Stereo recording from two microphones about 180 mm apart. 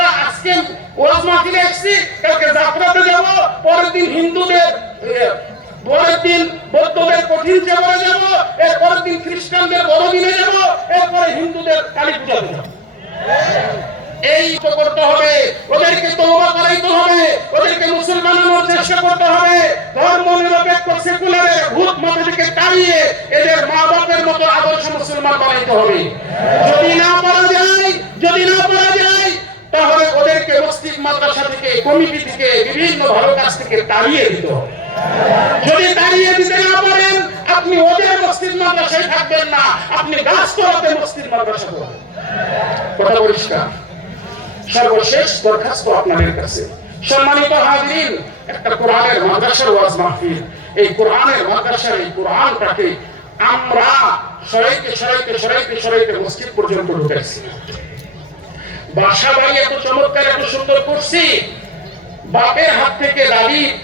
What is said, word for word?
আজকে ওয়াজ মাহফিলে এসেছি, কালকে যাত্রাতে যাব, পরের দিন হিন্দুদের, পরের দিন বৌদ্ধদের কঠিন চাপড়ে যাব, এর পরের দিন খ্রিস্টানদের বড়দিনে যাব, এরপরে হিন্দুদের কালী পূজাতে যাব। এই তো করতে হবে, ওদেরকে তওবা করাইতে হবে, ওদেরকে মুসলমানের চেষ্টা করতে হবে। ধর্ম নিরপেক্ষ সেকুলারের ভূত মতকে তাড়িয়ে এদের মা বাপের মতো আদর্শ মুসলমান বানাইতে হবে। যদি না পারা যায়, যদি না পারা যায় তাহলে ওদেরকে মসজিদ মাদ্রাসা থেকে, কমিটি থেকে, বিভিন্ন ভালো কাজ থেকে তাড়িয়ে দিতে হবে। যদি তাড়িয়ে দিতে না পারেন, আপনি ওদের মসজিদ মাদ্রাসায় থাকবেন না, আপনি গাছতলাতে মসজিদ মাদ্রাসা করবেন। কথা পরিষ্কার। সর্বশেষ দরখাস্ত আপনাদের কাছে, সম্মানিত হাজিরিন, একটা কোরআনের মাদ্রাসার ওয়াজ মাহফিল, এই কোরআনের মাদ্রাসার এই কোরআনটাকে আমরা সরাইতে সরাইতে সরাইতে সরাইতে মসজিদ পর্যন্ত ঢুকেছি। বাসা বাড়ি এত চমৎকার, এত সুন্দর করছি, বাপের হাত থেকে দাদি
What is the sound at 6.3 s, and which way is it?
A man's voice, 50° right (ahead or behind).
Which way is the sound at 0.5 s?
45° right (ahead or behind).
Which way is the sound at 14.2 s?
50° right (ahead or behind).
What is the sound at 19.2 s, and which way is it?
A man's voice, 50° right (ahead or behind).